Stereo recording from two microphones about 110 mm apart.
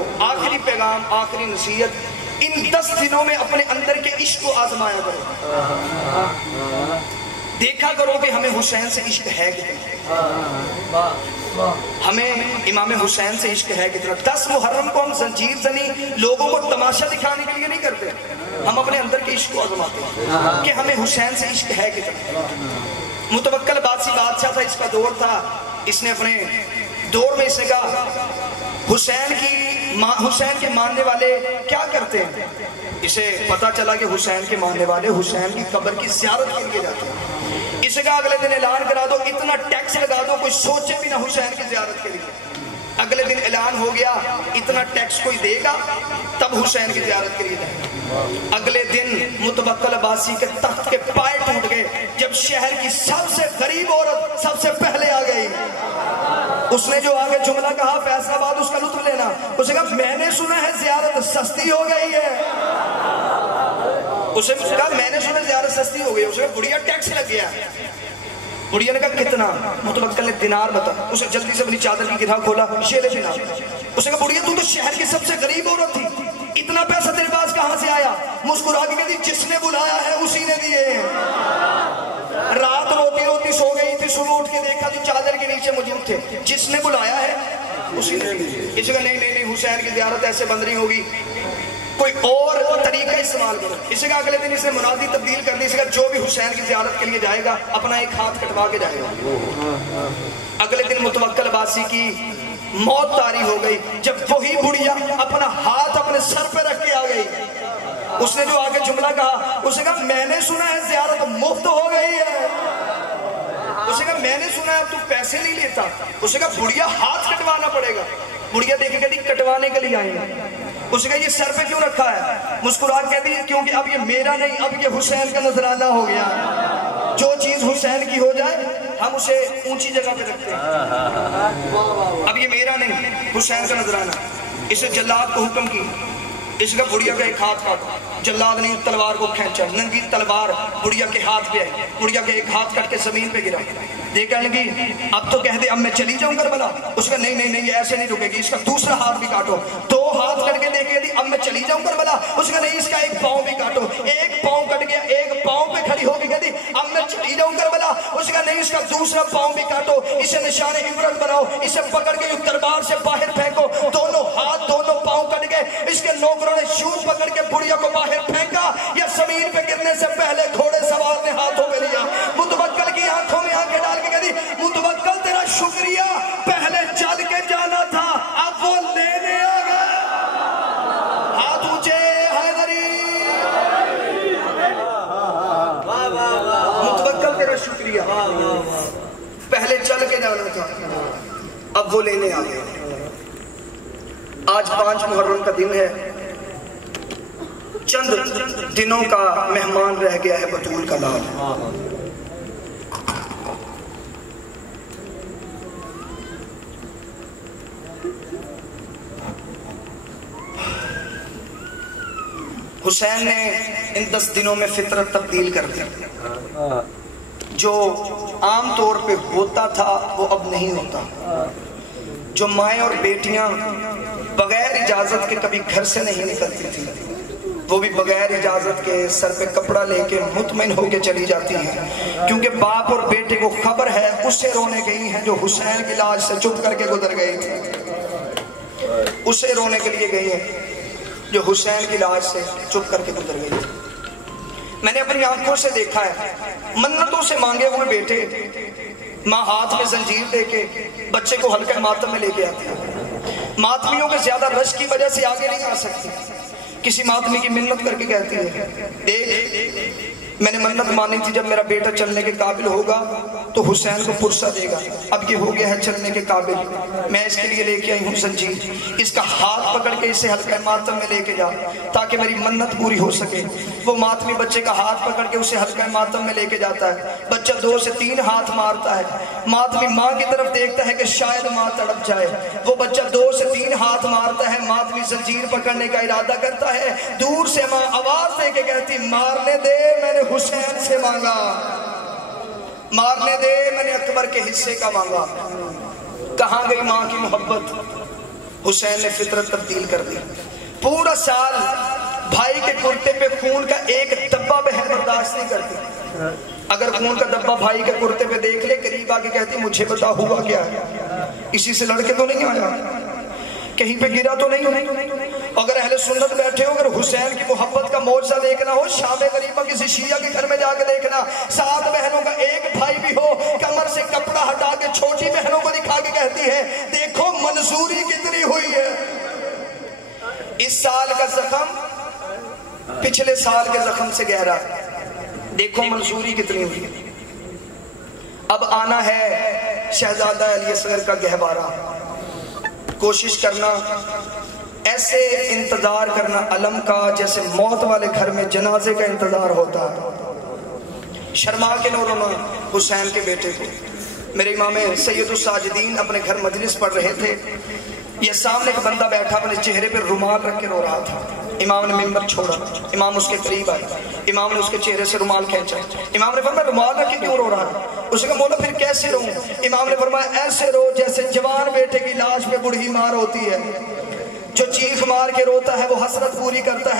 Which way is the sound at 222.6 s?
20° left (ahead or behind).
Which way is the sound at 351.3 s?
25° left (ahead or behind).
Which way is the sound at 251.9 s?
20° left (ahead or behind).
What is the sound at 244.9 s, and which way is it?
A man's voice, 20° left (ahead or behind).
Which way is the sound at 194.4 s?
15° left (ahead or behind).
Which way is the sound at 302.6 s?
20° left (ahead or behind).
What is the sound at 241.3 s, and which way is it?
A man's voice, 25° left (ahead or behind).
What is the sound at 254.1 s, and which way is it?
A man's voice, 20° left (ahead or behind).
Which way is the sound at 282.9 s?
20° left (ahead or behind).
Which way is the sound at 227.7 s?
20° left (ahead or behind).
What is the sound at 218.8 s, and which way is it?
A man's voice, 25° left (ahead or behind).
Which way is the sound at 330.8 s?
20° left (ahead or behind).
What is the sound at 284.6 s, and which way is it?
A man's voice, 20° left (ahead or behind).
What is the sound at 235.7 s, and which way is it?
A man's voice, 20° left (ahead or behind).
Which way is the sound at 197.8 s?
10° left (ahead or behind).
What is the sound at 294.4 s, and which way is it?
A man's voice, 25° left (ahead or behind).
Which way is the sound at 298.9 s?
20° left (ahead or behind).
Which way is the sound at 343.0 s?
25° left (ahead or behind).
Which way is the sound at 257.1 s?
20° left (ahead or behind).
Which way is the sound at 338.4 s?
20° left (ahead or behind).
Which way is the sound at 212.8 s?
25° left (ahead or behind).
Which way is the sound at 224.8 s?
20° left (ahead or behind).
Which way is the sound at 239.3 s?
25° left (ahead or behind).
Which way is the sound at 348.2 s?
20° left (ahead or behind).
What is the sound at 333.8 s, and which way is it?
A man's voice, 20° left (ahead or behind).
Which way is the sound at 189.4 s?
25° left (ahead or behind).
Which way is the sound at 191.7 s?
35° left (ahead or behind).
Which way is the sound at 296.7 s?
20° left (ahead or behind).